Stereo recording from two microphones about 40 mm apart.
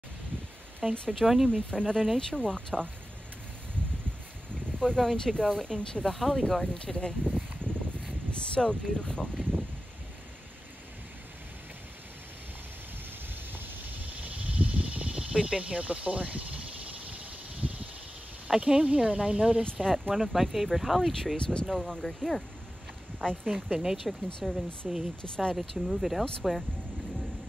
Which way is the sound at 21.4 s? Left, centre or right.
Left.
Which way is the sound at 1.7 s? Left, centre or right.
Centre.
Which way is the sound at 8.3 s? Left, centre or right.
Left.